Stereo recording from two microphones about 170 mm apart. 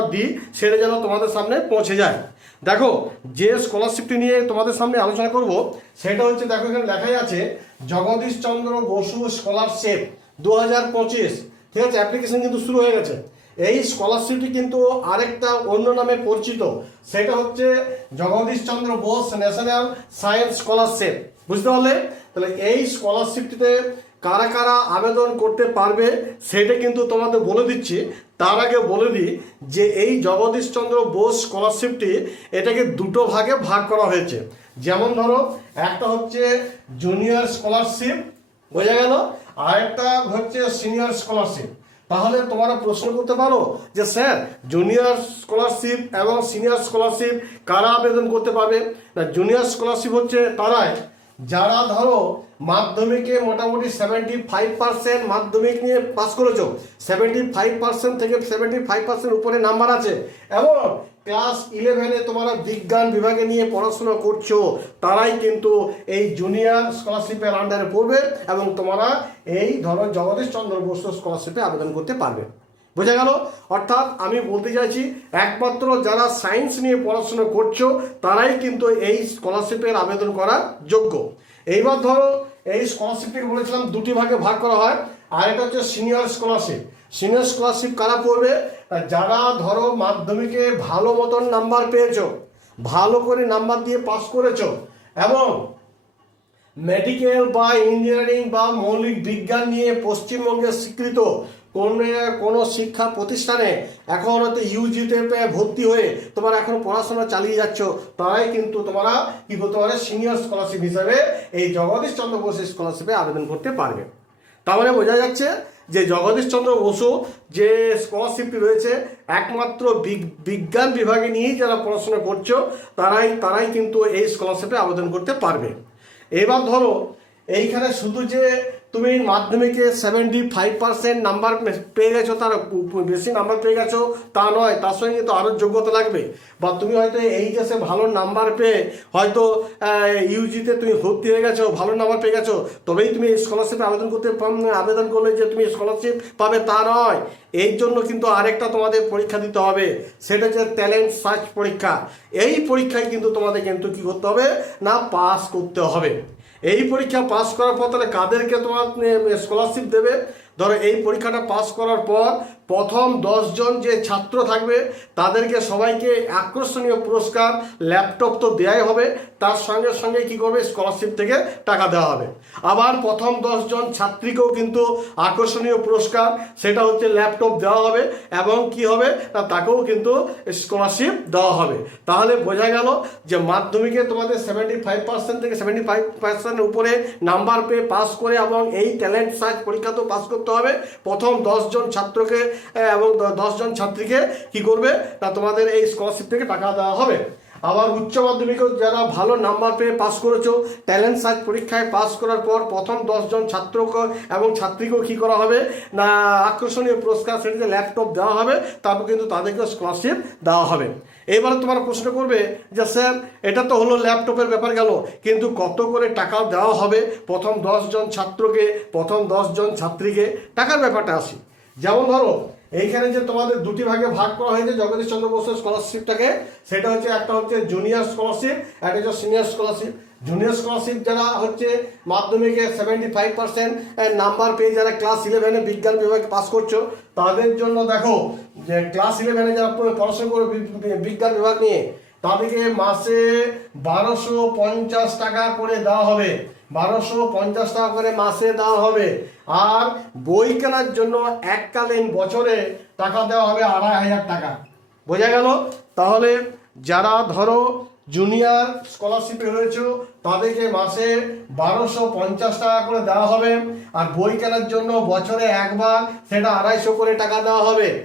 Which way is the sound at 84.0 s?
30° right (ahead or behind).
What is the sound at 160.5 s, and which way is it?
A man's voice, centre (ahead or behind).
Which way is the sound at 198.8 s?
15° right (ahead or behind).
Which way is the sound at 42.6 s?
25° right (ahead or behind).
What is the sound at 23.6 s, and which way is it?
A man's voice, 30° right (ahead or behind).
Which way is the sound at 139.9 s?
10° right (ahead or behind).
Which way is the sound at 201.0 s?
15° right (ahead or behind).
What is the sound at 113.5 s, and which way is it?
A man's voice, 10° right (ahead or behind).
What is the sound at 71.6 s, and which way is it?
A man's voice, 25° right (ahead or behind).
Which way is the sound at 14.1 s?
25° right (ahead or behind).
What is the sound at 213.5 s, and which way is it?
A man's voice, centre (ahead or behind).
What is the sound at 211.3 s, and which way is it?
A man's voice, centre (ahead or behind).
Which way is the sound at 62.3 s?
25° right (ahead or behind).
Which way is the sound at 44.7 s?
Centre (ahead or behind).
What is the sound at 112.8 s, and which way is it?
Speech, 20° right (ahead or behind).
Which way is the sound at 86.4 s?
20° right (ahead or behind).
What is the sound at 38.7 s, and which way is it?
Speech, 30° right (ahead or behind).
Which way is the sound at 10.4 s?
25° right (ahead or behind).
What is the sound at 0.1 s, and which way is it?
Speech, 10° right (ahead or behind).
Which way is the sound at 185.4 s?
5° right (ahead or behind).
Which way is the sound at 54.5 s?
15° right (ahead or behind).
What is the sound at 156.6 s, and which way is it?
Speech, centre (ahead or behind).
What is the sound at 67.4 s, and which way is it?
A man's voice, 20° right (ahead or behind).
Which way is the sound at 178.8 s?
5° right (ahead or behind).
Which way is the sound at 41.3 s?
20° right (ahead or behind).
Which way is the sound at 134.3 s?
10° right (ahead or behind).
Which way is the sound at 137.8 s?
15° right (ahead or behind).